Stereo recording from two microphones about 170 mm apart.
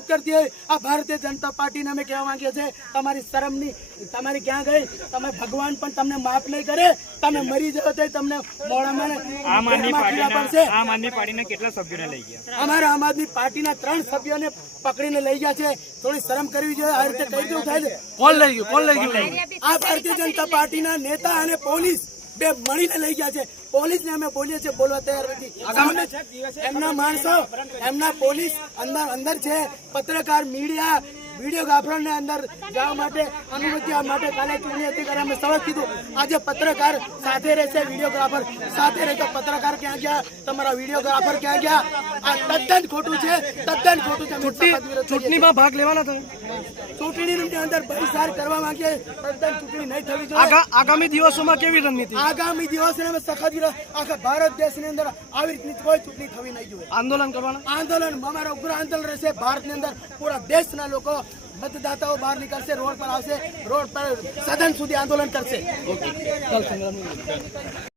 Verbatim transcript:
કરતી હોય આ ભારતીય જનતા પાર્ટીને અમે કહેવા માંગીએ છીએ તમારી શરમની તમારી ક્યાં ગઈ? તમે ભગવાન પણ તમને માફ નહીં કરે. તમે મરી જાવ તો તમને મોડામાં આમ આદમી પાર્ટીના આમ આદમી પાર્ટીના કેટલા સભ્યોને લઈ ગયા? અમારા આમ આદમી પાર્ટીના ત્રણ સભ્યોને પકડીને લઈ ગયા છે. થોડી શરમ કરવી જોઈએ. આ રીતે કઈ દેવું થાય છે? કોણ લઈ ગયું? કોણ લઈ ગયું? આ ભારતીય જનતા પાર્ટીના નેતા અને પોલીસ બે મળીને લઈ ગયા છે. પોલીસ ને અમે બોલીએ છીએ, બોલવા તૈયાર નથી. એમના માણસો એમના પોલીસ અંદર અંદર છે. પત્રકાર મીડિયા વિડીયોગ્રાફર ને અંદર જવા માટે અનુમતિ માટે કાલે ચૂંટણી અધિકારી અમે સવાલ કીધું. આજે પત્રકાર સાથે રહેશે, વિડીયોગ્રાફર સાથે રહેશે. પત્રકાર ક્યાં ગયા? તમારા વિડીયોગ્રાફર ક્યાં ગયા? આ તદ્દન ખોટું છે, તદ્દન ખોટું છે. ચૂંટણીમાં ભાગ લેવાના તમે ચૂંટણીની અંદર બહિષ્કાર કરવા માંગીએ. તદ્દન ચૂંટણી નહીં થવી જોઈએ. આગામી દિવસોમાં કેવી રણનીતિ? આગામી દિવસોને અમે સખત વિરોધ. આખા ભારત દેશની અંદર આવી રીતની કોઈ ચૂંટણી થવી નહીં જોઈએ. આંદોલન કરવાના? આંદોલન અમારા ઉગ્ર આંદોલન રહેશે. ભારતની અંદર પૂરા દેશના લોકો મતદાતાઓ બહાર નીકળશે, રોડ પર આવશે, રોડ પર સદન સુધી આંદોલન કરશે.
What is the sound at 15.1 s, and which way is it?
Speech, 40° left (ahead or behind).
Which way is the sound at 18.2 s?
35° left (ahead or behind).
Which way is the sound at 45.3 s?
55° left (ahead or behind).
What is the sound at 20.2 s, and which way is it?
Speech, 10° left (ahead or behind).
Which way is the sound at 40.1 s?
10° left (ahead or behind).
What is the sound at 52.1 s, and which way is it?
A man's voice, 5° left (ahead or behind).